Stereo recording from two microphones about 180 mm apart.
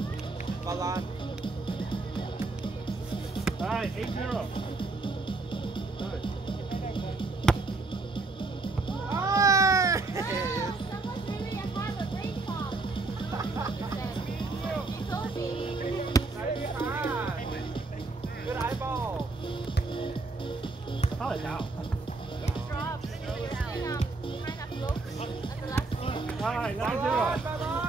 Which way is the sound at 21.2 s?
5° left (ahead or behind).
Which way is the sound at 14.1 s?
25° left (ahead or behind).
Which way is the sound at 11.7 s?
25° left (ahead or behind).